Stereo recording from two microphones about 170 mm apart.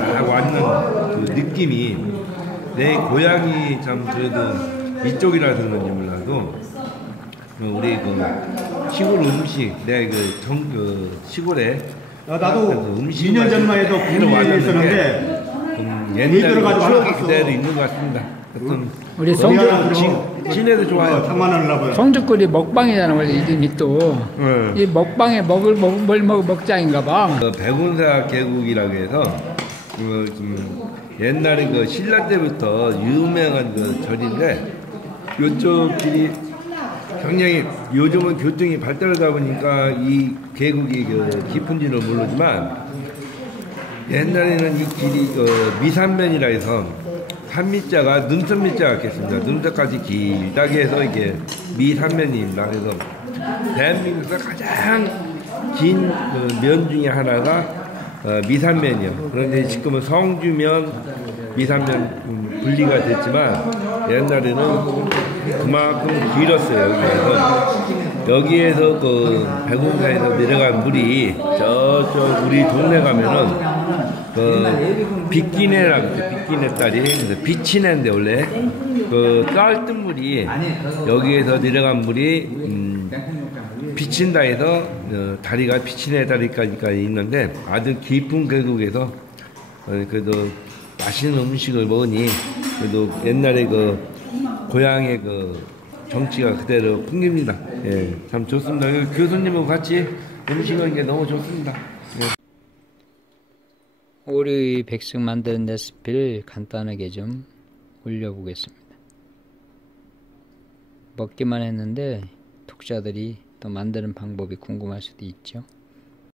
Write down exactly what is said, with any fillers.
하고 앉는 그 느낌이 내 고향이 참 그래도 이쪽이라서 그런지 몰라도 우리 그 시골 음식 내 그 정 그 시골에 야, 나도 음식 이 년 전만 해도 국내에 있었는데 음, 옛날 추억이 그대로 있는 것 같습니다. 우리 성주 진해도 좋아요. 장만하려고요. 성주꿀이 먹방이잖아 원래 이름이 또. 이 네. 먹방에 먹을 먹, 뭘 먹 먹장인가봐. 그 백운사 계곡이라고 해서 그 좀 옛날에 그 신라 때부터 유명한 그 절인데 이쪽 길이 굉장히 요즘은 교통이 발달하다 보니까 이 계곡이 그 깊은지는 모르지만 옛날에는 이 길이 그 미산면이라 해서 산미자가 능선미자가 있겠습니다. 능선까지 길다게 해서 이게 미산면입니다. 그래서 대한민국에서 가장 긴 그 면 중에 하나가 어, 미산면이요. 그런데 지금은 성주면, 미산면 음, 분리가 됐지만 옛날에는 그만큼 길었어요. 여기에서 여기에서 그 백운사에서 내려간 물이 저쪽 우리 동네 가면은 그 빗기내라고 했죠. 빗기내 딸이 비치내인데 원래 그 쌀뜨물이 여기에서 내려간 물이 음, 비친다 해서 어, 다리가 비치내 다리까지 있는데 아주 깊은 계곡에서 어, 그래도 맛있는 음식을 먹으니 그래도 옛날에 그 고향의 그 정치가 그대로 풍깁니다. 예, 참 좋습니다. 교수님하고 같이 음식 먹는 게 너무 좋습니다. 예. 오리 백숙 만드는 레시피를 간단하게 좀 올려보겠습니다. 먹기만 했는데 독자들이 또 만드는 방법이 궁금할 수도 있죠.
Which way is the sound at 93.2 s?
45° left (ahead or behind).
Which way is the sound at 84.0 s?
60° left (ahead or behind).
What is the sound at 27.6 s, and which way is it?
A man's voice, 65° left (ahead or behind).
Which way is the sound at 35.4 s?
65° left (ahead or behind).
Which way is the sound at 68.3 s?
60° left (ahead or behind).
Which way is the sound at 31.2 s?
65° left (ahead or behind).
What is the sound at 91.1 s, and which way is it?
A man's voice, 60° left (ahead or behind).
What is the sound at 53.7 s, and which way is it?
A man's voice, 65° left (ahead or behind).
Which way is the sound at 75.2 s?
55° left (ahead or behind).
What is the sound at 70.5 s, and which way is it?
A man's voice, 70° left (ahead or behind).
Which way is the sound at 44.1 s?
60° left (ahead or behind).